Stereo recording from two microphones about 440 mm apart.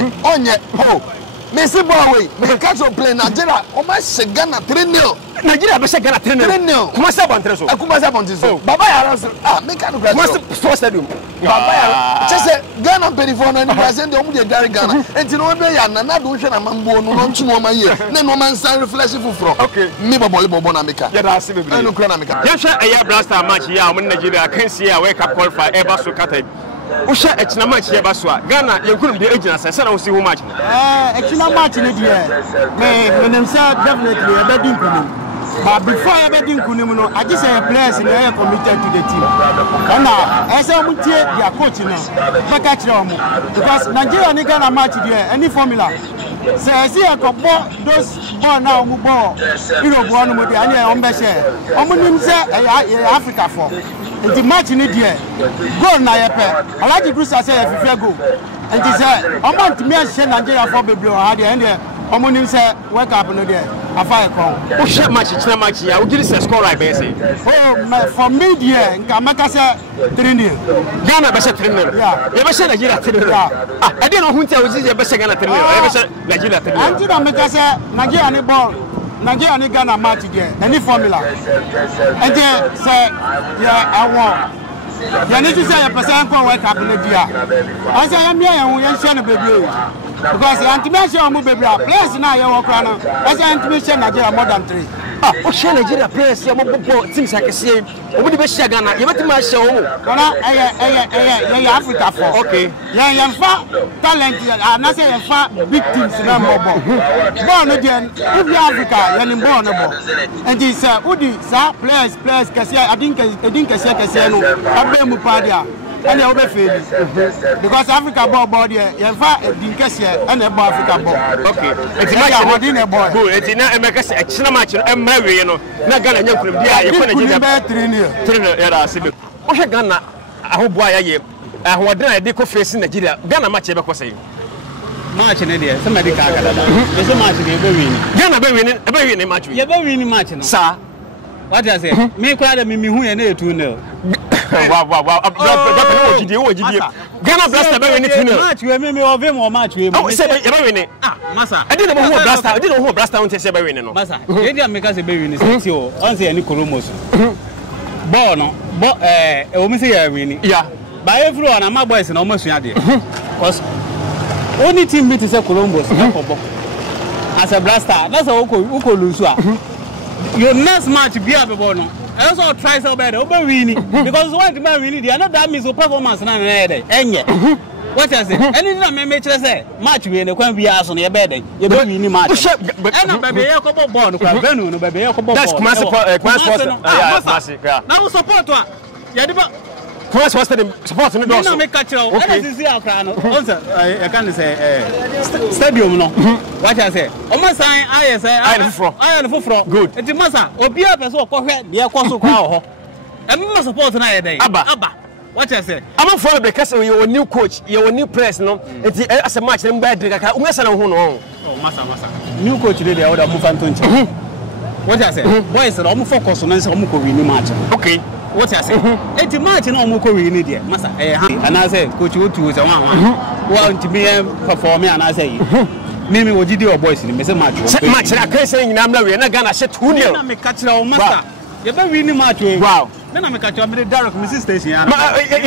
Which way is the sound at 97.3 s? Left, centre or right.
Right.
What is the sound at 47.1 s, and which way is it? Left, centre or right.
Speech, left.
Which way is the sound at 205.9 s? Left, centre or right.
Right.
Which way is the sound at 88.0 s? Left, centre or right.
Left.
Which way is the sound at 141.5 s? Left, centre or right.
Left.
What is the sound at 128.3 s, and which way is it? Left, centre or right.
Speech, right.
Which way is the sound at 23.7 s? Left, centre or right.
Right.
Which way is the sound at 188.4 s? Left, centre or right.
Left.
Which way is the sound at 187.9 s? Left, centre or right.
Left.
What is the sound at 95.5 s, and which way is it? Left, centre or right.
Speech, right.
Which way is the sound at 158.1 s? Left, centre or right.
Left.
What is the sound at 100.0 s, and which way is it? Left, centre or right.
Speech, left.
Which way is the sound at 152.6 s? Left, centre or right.
Right.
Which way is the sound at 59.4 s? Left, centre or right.
Left.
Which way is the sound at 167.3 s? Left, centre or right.
Centre.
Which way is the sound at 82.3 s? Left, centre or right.
Left.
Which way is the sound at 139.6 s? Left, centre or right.
Centre.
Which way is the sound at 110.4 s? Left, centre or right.
Left.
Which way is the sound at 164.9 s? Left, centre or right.
Centre.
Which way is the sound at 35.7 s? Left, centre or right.
Left.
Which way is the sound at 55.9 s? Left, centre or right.
Left.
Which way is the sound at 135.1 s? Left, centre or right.
Left.